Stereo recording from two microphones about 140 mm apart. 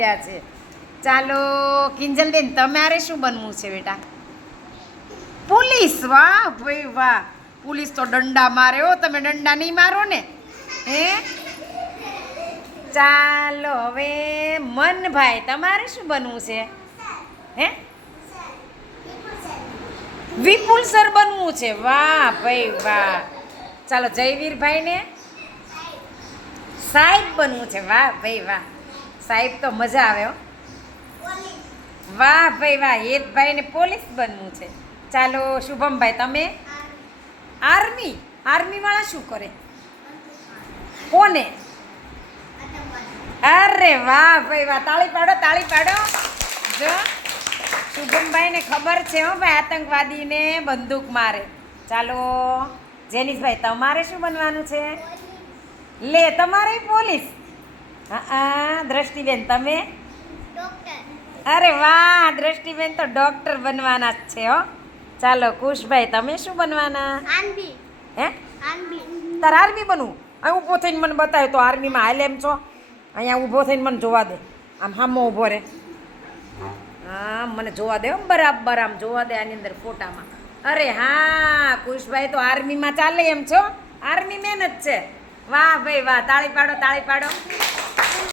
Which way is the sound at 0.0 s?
15° right (ahead or behind).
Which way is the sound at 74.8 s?
35° right (ahead or behind).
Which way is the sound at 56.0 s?
15° left (ahead or behind).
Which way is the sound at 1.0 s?
5° right (ahead or behind).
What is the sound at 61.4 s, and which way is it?
A woman's voice, 10° left (ahead or behind).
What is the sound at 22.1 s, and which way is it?
A woman's voice, centre (ahead or behind).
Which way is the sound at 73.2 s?
20° right (ahead or behind).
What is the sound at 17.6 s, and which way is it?
A woman's voice, 10° right (ahead or behind).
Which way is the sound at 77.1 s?
Centre (ahead or behind).